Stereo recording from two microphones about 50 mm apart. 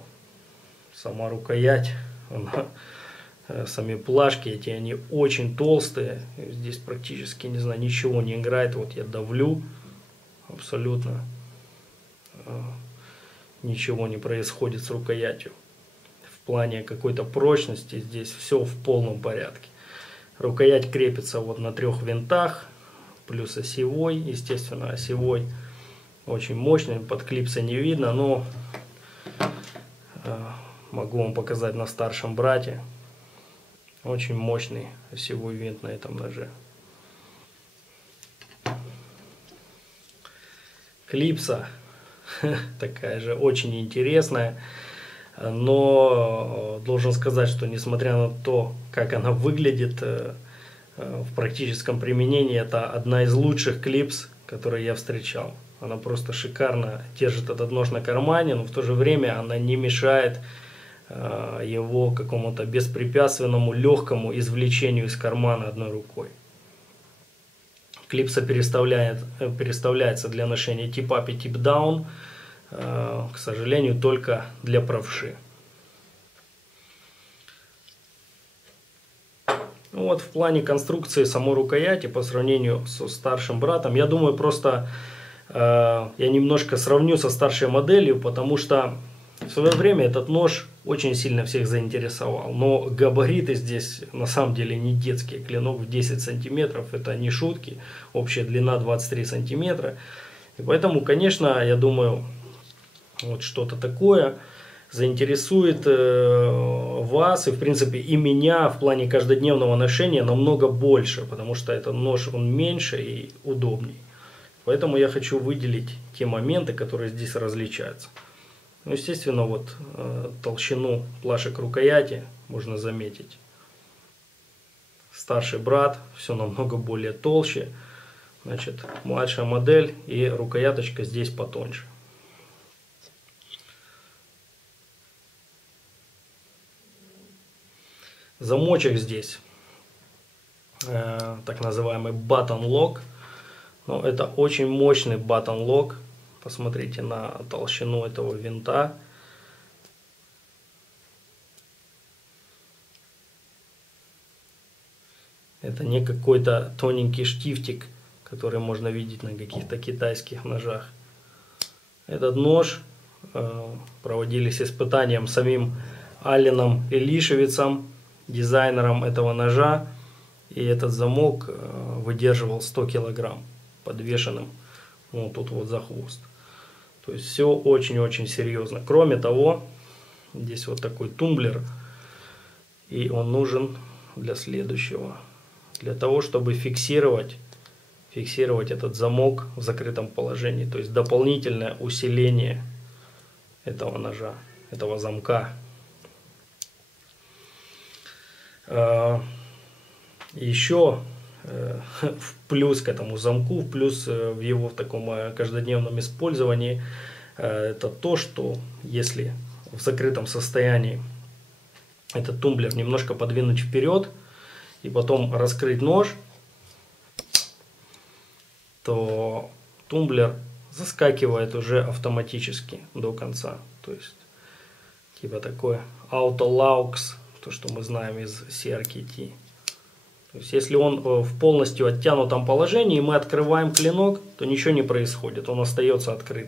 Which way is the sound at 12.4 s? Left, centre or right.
Centre.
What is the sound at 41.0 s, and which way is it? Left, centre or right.
Speech, centre.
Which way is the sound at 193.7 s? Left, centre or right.
Centre.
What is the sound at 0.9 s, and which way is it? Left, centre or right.
Speech, centre.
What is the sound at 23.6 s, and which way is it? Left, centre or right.
Speech, centre.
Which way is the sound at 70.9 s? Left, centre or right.
Centre.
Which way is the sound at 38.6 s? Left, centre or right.
Centre.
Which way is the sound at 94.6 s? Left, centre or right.
Centre.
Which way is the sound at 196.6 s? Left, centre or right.
Centre.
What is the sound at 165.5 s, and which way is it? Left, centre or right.
Speech, centre.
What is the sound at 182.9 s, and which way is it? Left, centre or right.
Speech, centre.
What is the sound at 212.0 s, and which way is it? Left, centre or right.
Speech, centre.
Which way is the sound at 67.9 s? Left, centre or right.
Centre.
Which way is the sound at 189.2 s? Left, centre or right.
Centre.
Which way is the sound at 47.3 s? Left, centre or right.
Centre.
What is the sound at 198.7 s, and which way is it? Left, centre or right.
Speech, centre.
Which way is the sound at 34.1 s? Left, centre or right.
Centre.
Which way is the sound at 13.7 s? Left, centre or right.
Centre.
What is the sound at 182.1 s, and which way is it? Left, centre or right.
Snort, centre.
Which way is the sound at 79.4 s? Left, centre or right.
Centre.